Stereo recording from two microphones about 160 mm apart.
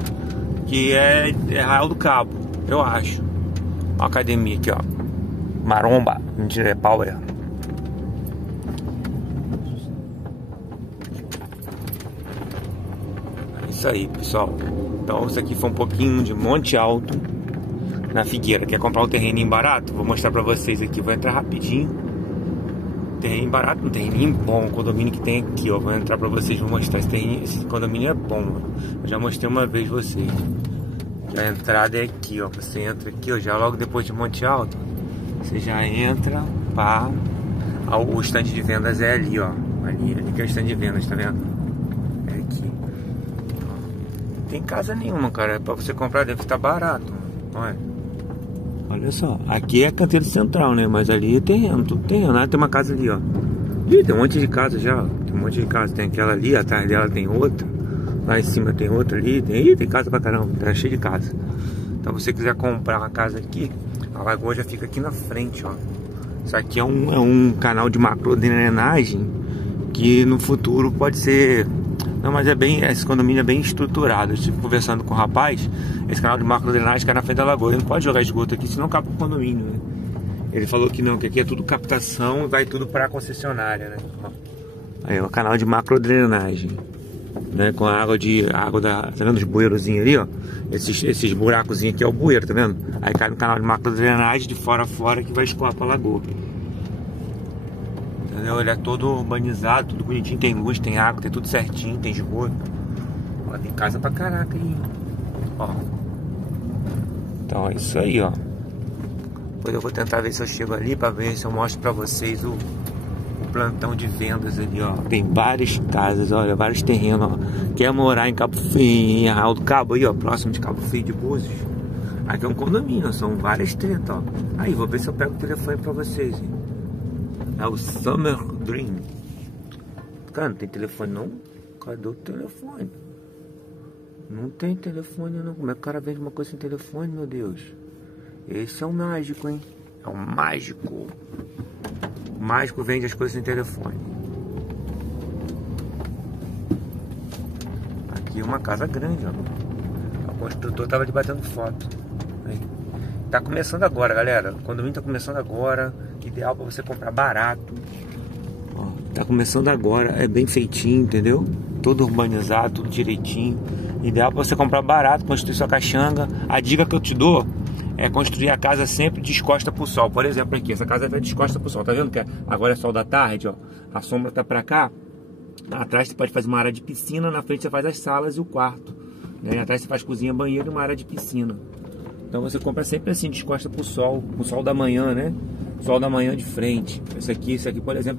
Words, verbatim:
que é Arraial do Cabo, eu acho. Uma academia aqui, ó. Maromba, mentira, é Power. É isso aí, pessoal. Então isso aqui foi um pouquinho de Monte Alto, na Figueira. Quer comprar um terreninho barato? Vou mostrar pra vocês aqui, vou entrar rapidinho. Terreninho barato, um terreninho bom, o condomínio que tem aqui, ó. Vou entrar pra vocês, vou mostrar. Esse, terreninho, esse condomínio é bom, mano. Eu já mostrei uma vez vocês. A entrada é aqui, ó. Você entra aqui, ó, já logo depois de Monte Alto. Você já entra, pá. O estande de vendas é ali, ó. Ali, ali que é o estande de vendas, tá vendo? É aqui. Não tem casa nenhuma, cara. Pra você comprar deve estar barato, olha. Olha só, aqui é canteiro central, né? Mas ali é terreno, tudo terreno. Ah, tem uma casa ali, ó. Ih, tem um monte de casa já. Tem um monte de casa. Tem aquela ali, atrás dela tem outra. Lá em cima tem outra ali. Tem, ih, tem casa pra caramba. Tá cheio de casa. Então, se você quiser comprar uma casa aqui, a lagoa já fica aqui na frente, ó. Isso aqui é um, é um canal de macrodrenagem que no futuro pode ser... Não, mas é bem, esse condomínio é bem estruturado. Eu estive conversando com o rapaz. Esse canal de macrodrenagem cai na frente da lagoa. Ele não pode jogar esgoto aqui, senão acaba o condomínio, né? Ele falou que não, que aqui é tudo captação e vai tudo para a concessionária, né? Aí, o canal de macrodrenagem, né? Com a água de água da, tá vendo os bueirozinhos ali, ó? Esses, esses buracozinhos aqui é o bueiro, tá vendo? Aí cai no canal de macrodrenagem de fora a fora que vai escoar para a lagoa. Entendeu? Ele é todo urbanizado, tudo bonitinho, tem luz, tem água, tem tudo certinho, tem esgoto. Ó, tem casa pra caraca aí, ó. Então é isso aí, ó. Depois eu vou tentar ver se eu chego ali pra ver se eu mostro pra vocês o, o plantão de vendas ali, ó. Tem várias casas, olha, vários terrenos, ó. Quer morar em Cabo Frio, em Arraial do Cabo aí, ó, próximo de Cabo Frio de Búzios. Aqui é um condomínio, são várias tretas, ó. Aí, vou ver se eu pego o telefone pra vocês, hein. É o Summer Dream. Cara, não tem telefone não? Cadê o telefone? Não tem telefone não. Como é que o cara vende uma coisa sem telefone, meu Deus? Esse é o mágico, hein? É o mágico. O mágico vende as coisas sem telefone. Aqui é uma casa grande, ó. O construtor tava ali batendo foto. Aí. Tá começando agora, galera. O condomínio tá começando agora. Ideal para você comprar barato. Ó, tá começando agora, é bem feitinho, entendeu? Todo urbanizado, tudo direitinho. Ideal para você comprar barato, construir sua caixanga. A dica que eu te dou é construir a casa sempre discosta pro sol. Por exemplo, aqui, essa casa vai discosta pro sol. Tá vendo que agora é sol da tarde, ó. A sombra tá para cá. Atrás você pode fazer uma área de piscina, na frente você faz as salas e o quarto, né? Atrás você faz cozinha, banheiro e uma área de piscina. Então você compra sempre assim, discosta pro sol, o sol da manhã, né? Sol da manhã de frente. Esse aqui, esse aqui, por exemplo,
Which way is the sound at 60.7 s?
10° left (ahead or behind).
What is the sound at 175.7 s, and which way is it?
Speech, 45° right (ahead or behind).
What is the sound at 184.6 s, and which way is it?
Speech, 10° right (ahead or behind).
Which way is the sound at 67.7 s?
15° left (ahead or behind).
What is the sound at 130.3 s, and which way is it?
Speech, 15° left (ahead or behind).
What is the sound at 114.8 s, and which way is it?
Speech, 55° left (ahead or behind).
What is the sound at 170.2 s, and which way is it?
Speech, 20° right (ahead or behind).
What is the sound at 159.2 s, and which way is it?
Speech, 65° left (ahead or behind).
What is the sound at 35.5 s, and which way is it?
Speech, 50° left (ahead or behind).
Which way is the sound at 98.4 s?
35° left (ahead or behind).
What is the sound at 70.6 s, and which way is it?
Speech, 25° left (ahead or behind).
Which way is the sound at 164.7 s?
40° left (ahead or behind).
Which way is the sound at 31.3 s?
30° left (ahead or behind).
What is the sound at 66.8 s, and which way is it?
Speech, 55° left (ahead or behind).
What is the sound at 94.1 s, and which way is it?
Speech, 40° left (ahead or behind).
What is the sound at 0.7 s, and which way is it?
Speech, 50° left (ahead or behind).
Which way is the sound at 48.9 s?
60° left (ahead or behind).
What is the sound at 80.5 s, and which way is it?
Speech, 55° left (ahead or behind).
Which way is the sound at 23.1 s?
55° left (ahead or behind).